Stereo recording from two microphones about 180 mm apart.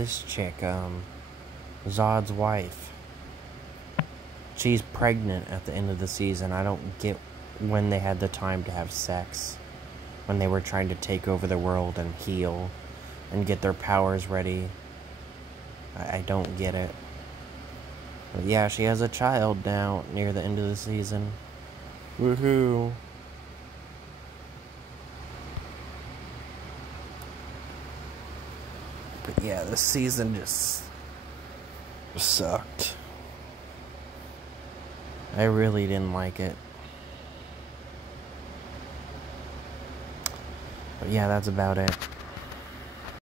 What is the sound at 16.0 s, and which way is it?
Speech, 15° right (ahead or behind).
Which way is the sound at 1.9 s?
10° right (ahead or behind).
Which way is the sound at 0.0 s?
15° right (ahead or behind).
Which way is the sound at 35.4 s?
10° right (ahead or behind).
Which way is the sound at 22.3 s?
35° right (ahead or behind).